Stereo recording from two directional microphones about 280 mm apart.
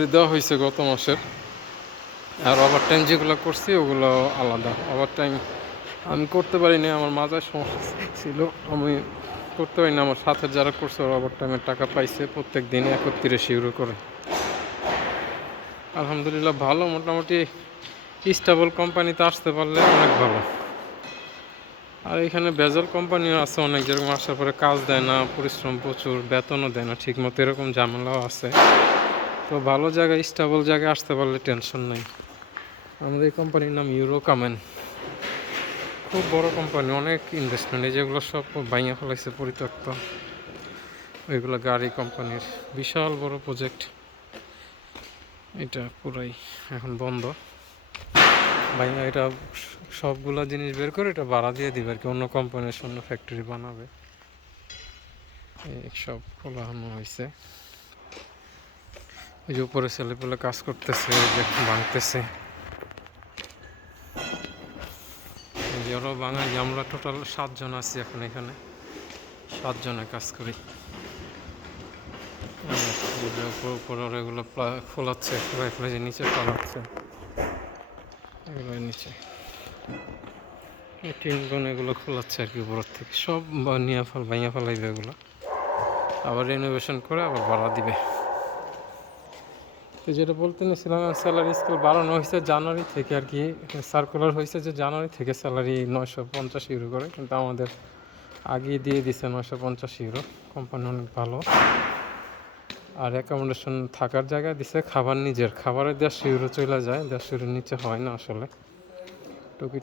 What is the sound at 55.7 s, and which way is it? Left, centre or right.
Speech, centre.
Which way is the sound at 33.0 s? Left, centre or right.
Left.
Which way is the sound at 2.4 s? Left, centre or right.
Centre.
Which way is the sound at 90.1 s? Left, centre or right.
Left.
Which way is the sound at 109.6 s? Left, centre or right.
Centre.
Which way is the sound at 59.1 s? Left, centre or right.
Centre.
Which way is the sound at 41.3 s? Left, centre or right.
Centre.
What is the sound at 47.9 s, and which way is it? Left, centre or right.
Whip, centre.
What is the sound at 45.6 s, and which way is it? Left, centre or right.
Speech, centre.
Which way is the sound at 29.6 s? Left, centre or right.
Centre.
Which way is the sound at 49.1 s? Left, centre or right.
Centre.